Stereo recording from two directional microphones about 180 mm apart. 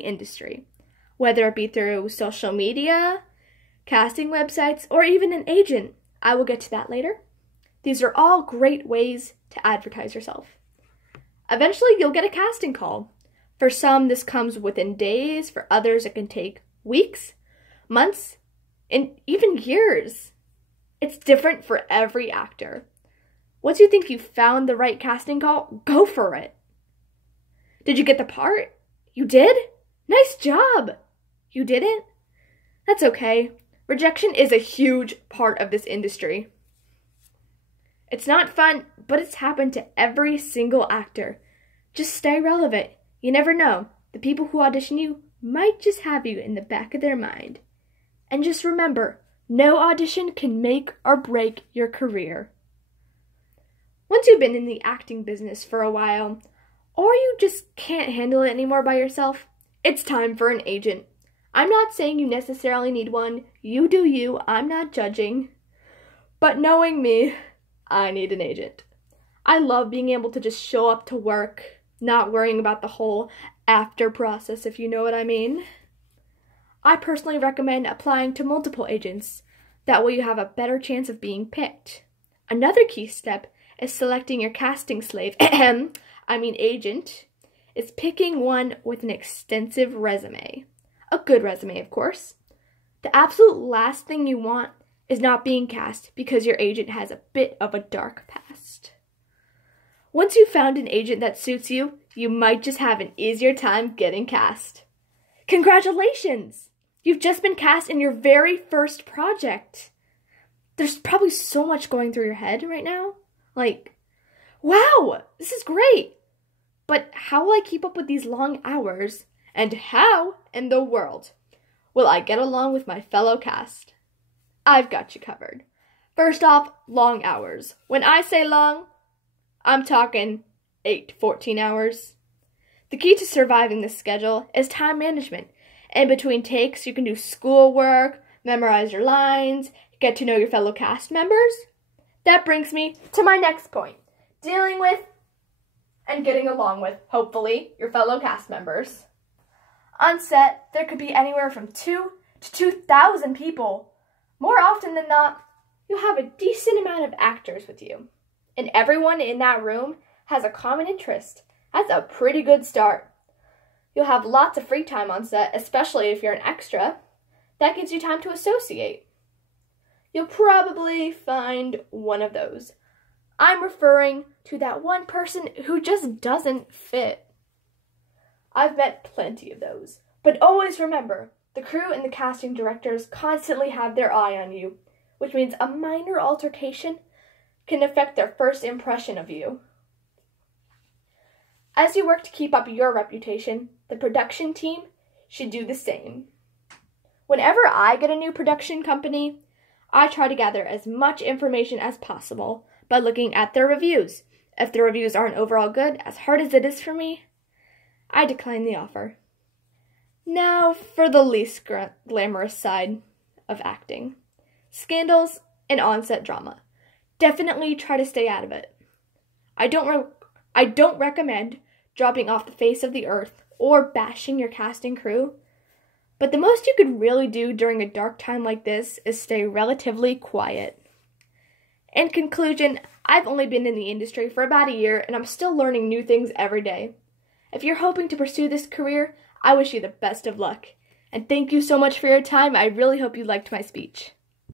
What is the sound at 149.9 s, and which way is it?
A woman's voice, 10° left (ahead or behind).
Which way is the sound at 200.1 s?
35° left (ahead or behind).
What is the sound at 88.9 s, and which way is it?
Speech, 40° left (ahead or behind).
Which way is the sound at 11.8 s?
50° left (ahead or behind).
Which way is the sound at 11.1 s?
45° left (ahead or behind).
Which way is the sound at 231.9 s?
40° left (ahead or behind).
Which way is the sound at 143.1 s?
15° left (ahead or behind).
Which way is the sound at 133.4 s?
45° left (ahead or behind).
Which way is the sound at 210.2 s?
45° left (ahead or behind).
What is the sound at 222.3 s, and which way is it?
Speech, 45° left (ahead or behind).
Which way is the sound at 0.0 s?
45° left (ahead or behind).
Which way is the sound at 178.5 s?
35° left (ahead or behind).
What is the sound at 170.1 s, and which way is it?
A woman's voice, 35° left (ahead or behind).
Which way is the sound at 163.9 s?
30° left (ahead or behind).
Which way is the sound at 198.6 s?
40° left (ahead or behind).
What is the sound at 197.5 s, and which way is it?
A woman's voice, 15° left (ahead or behind).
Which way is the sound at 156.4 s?
35° left (ahead or behind).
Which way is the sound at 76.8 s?
45° left (ahead or behind).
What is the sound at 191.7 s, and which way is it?
A woman's voice, 30° left (ahead or behind).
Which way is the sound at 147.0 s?
30° left (ahead or behind).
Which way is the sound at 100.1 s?
45° left (ahead or behind).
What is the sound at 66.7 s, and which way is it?
Speech, 50° left (ahead or behind).